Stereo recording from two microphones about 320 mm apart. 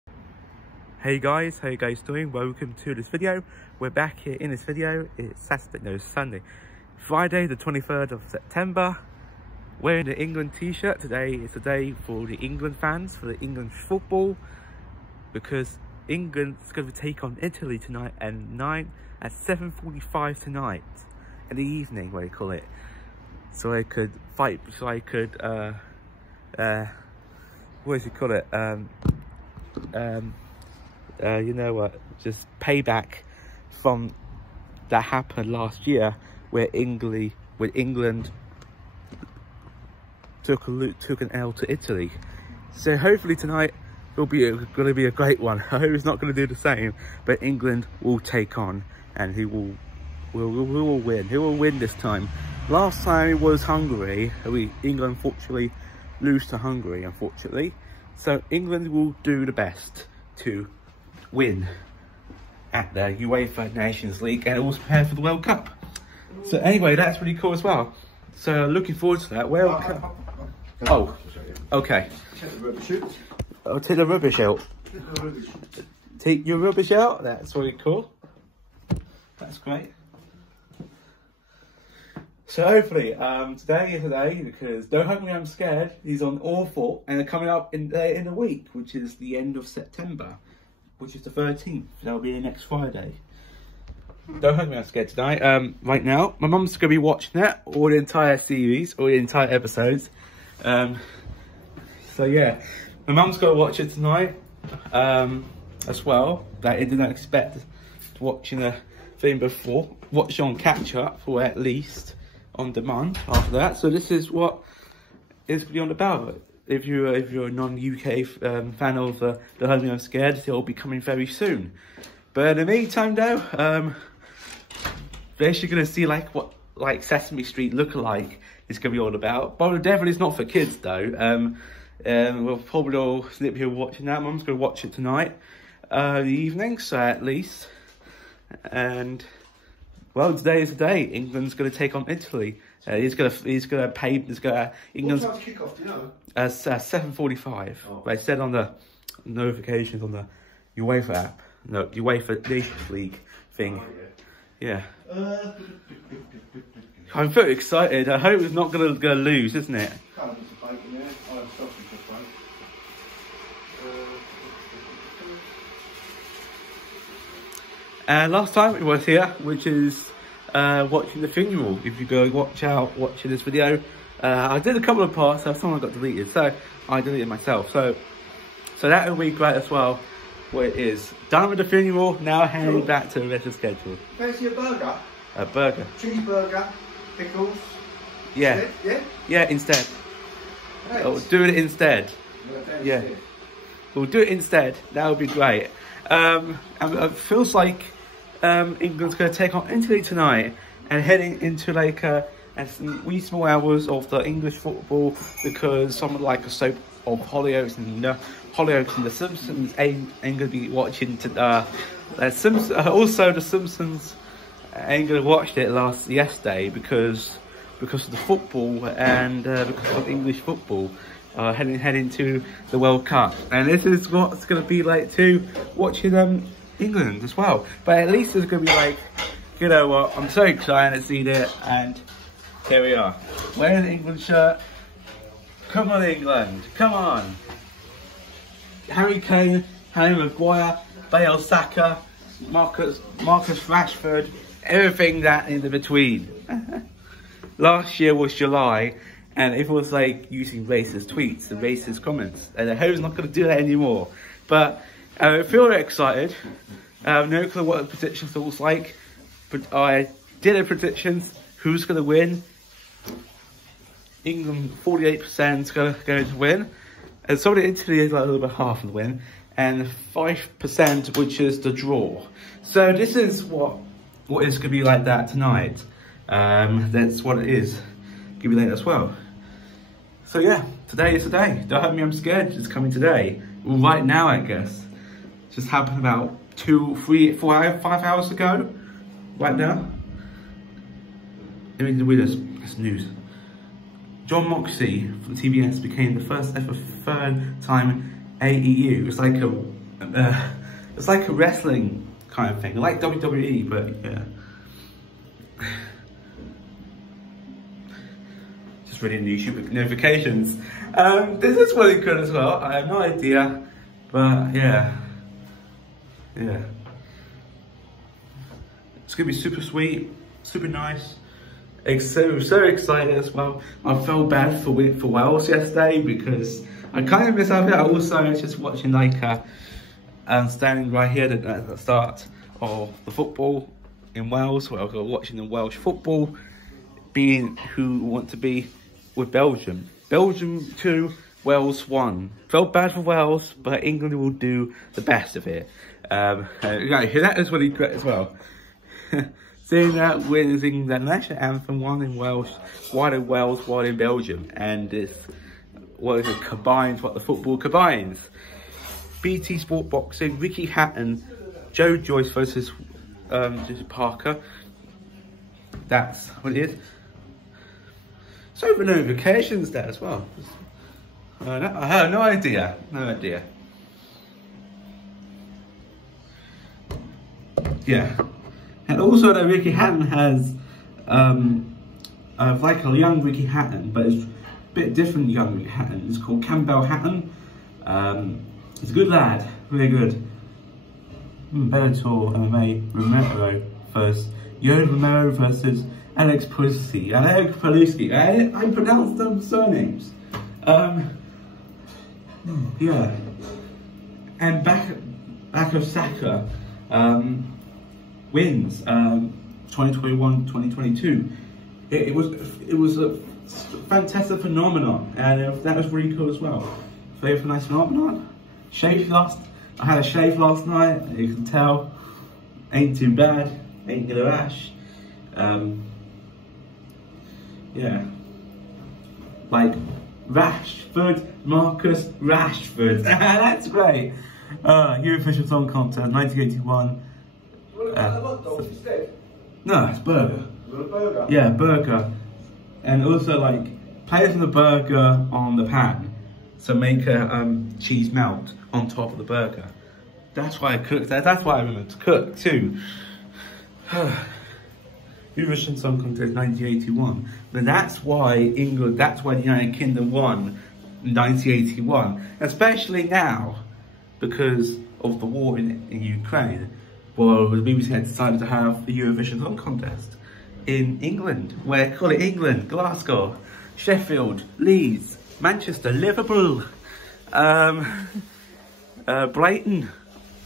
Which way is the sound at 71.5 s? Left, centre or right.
Centre.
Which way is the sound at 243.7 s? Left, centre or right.
Centre.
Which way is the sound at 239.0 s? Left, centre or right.
Centre.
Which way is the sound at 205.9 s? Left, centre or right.
Centre.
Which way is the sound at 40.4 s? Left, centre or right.
Centre.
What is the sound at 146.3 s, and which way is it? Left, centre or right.
A man's voice, centre.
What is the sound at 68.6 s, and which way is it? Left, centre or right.
Speech, centre.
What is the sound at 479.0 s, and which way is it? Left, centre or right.
Speech, centre.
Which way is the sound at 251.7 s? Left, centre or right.
Centre.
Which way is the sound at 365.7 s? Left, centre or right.
Centre.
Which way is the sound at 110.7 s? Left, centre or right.
Centre.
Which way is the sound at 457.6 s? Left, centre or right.
Centre.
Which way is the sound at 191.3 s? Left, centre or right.
Centre.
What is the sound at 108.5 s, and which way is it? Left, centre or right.
Speech, centre.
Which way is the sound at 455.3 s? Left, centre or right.
Centre.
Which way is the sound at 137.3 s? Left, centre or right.
Centre.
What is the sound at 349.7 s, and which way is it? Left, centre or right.
A man's voice, centre.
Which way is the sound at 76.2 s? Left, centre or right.
Centre.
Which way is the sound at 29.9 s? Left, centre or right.
Centre.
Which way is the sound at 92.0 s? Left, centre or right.
Centre.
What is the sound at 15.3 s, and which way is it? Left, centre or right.
A man's voice, centre.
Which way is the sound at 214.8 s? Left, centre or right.
Centre.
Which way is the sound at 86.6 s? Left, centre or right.
Right.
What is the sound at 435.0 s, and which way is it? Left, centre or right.
A man's voice, centre.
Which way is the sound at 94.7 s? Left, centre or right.
Centre.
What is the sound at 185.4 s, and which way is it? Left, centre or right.
Speech, centre.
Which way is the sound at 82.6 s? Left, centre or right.
Centre.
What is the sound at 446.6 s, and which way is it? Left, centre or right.
A man's voice, centre.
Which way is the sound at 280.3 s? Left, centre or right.
Centre.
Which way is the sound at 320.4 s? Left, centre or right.
Centre.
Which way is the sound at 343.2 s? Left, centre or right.
Centre.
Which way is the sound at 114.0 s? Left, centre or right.
Centre.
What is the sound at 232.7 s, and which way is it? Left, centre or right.
Speech, centre.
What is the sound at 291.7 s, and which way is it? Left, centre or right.
Speech, centre.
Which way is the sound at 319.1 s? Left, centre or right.
Centre.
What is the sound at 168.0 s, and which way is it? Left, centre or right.
A man's voice, centre.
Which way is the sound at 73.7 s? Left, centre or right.
Centre.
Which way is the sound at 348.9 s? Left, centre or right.
Centre.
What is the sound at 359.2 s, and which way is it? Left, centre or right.
A man's voice, centre.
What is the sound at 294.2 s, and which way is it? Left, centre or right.
Speech, centre.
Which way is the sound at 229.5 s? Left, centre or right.
Centre.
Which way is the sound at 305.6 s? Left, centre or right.
Centre.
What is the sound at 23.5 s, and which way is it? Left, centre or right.
A man's voice, centre.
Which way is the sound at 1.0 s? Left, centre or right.
Centre.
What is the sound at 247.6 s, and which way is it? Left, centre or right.
A man's voice, centre.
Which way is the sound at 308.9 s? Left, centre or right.
Centre.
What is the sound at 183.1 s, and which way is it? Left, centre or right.
Speech, centre.